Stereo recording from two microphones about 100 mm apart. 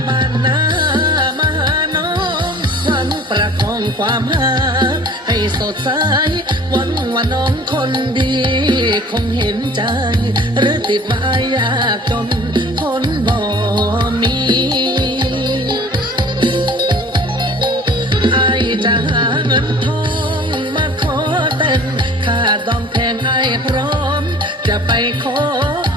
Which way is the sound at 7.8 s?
55° right (ahead or behind).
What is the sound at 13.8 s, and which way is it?
Music, 50° right (ahead or behind).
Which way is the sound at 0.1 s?
50° right (ahead or behind).